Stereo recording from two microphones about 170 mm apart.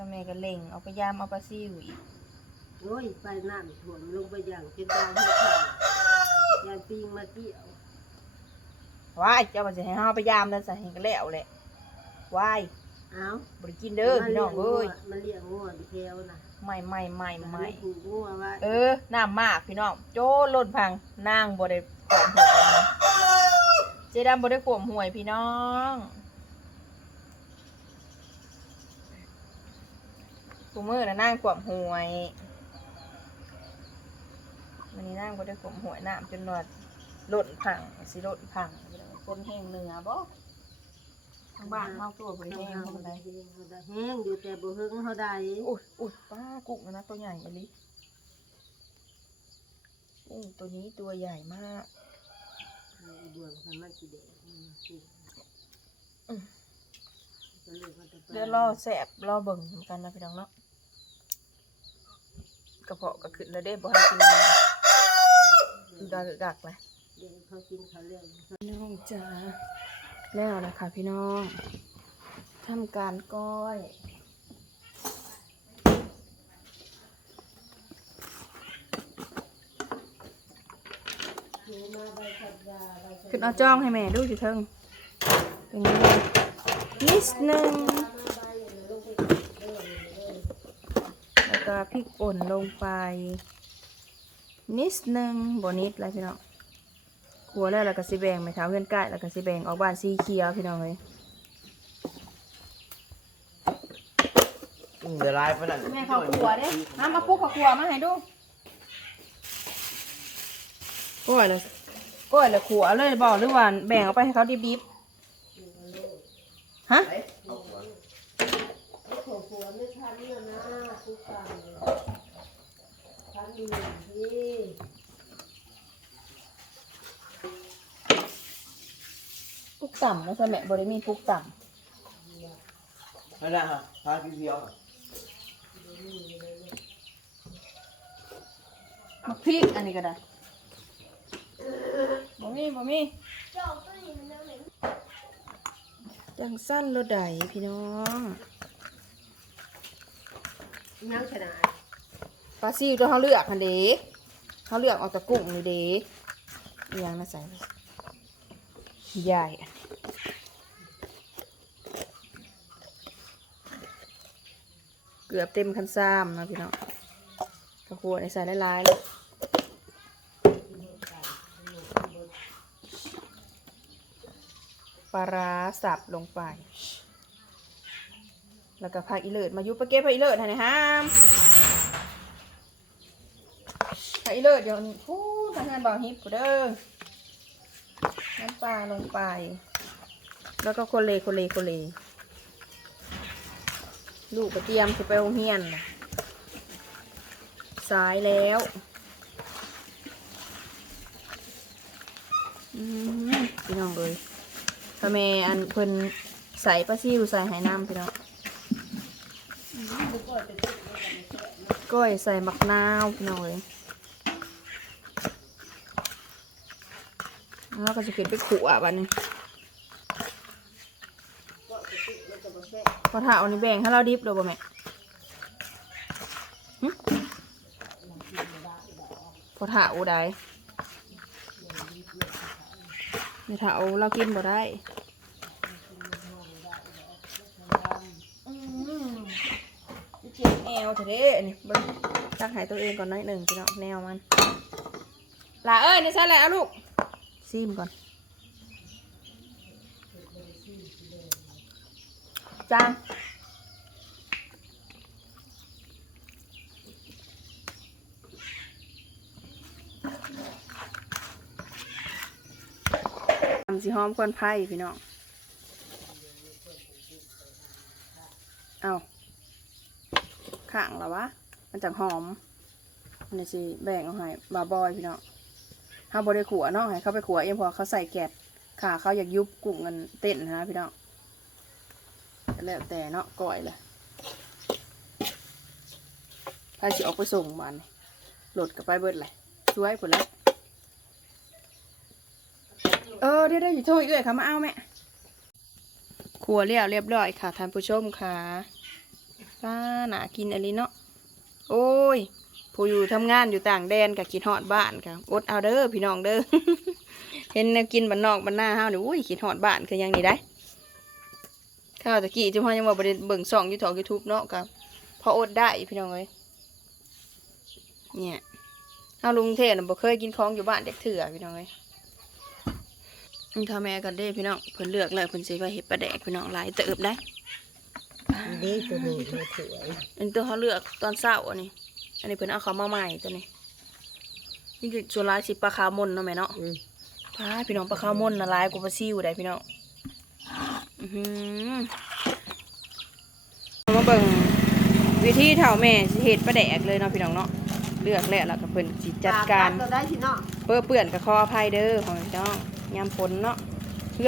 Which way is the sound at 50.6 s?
20° left (ahead or behind).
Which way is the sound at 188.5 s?
20° right (ahead or behind).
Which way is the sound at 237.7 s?
Centre (ahead or behind).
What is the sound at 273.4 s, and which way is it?
Speech, 25° right (ahead or behind).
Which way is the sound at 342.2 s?
15° left (ahead or behind).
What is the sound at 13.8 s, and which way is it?
Speech, 15° left (ahead or behind).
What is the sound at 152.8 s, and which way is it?
Speech, 25° right (ahead or behind).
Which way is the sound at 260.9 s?
20° left (ahead or behind).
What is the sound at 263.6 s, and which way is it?
Speech, 5° right (ahead or behind).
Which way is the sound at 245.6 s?
20° right (ahead or behind).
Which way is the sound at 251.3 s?
25° right (ahead or behind).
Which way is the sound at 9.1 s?
15° left (ahead or behind).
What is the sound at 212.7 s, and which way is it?
Speech, 25° right (ahead or behind).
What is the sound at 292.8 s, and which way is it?
Speech, 15° right (ahead or behind).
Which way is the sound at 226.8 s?
35° right (ahead or behind).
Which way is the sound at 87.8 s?
15° right (ahead or behind).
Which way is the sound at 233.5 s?
40° right (ahead or behind).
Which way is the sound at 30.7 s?
15° left (ahead or behind).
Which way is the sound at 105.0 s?
15° right (ahead or behind).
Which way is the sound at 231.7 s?
20° left (ahead or behind).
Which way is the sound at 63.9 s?
65° right (ahead or behind).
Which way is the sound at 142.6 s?
35° right (ahead or behind).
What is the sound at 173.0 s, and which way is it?
Water, 25° right (ahead or behind).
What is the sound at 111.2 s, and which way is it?
Speech, 40° right (ahead or behind).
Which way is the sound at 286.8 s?
30° right (ahead or behind).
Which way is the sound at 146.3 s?
30° right (ahead or behind).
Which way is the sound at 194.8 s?
20° right (ahead or behind).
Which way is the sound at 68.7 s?
45° right (ahead or behind).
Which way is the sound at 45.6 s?
15° left (ahead or behind).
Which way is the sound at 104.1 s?
15° right (ahead or behind).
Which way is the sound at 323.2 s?
Centre (ahead or behind).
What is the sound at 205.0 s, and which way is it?
Speech, 30° right (ahead or behind).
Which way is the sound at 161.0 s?
40° right (ahead or behind).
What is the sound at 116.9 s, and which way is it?
Speech, 20° right (ahead or behind).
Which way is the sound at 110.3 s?
55° right (ahead or behind).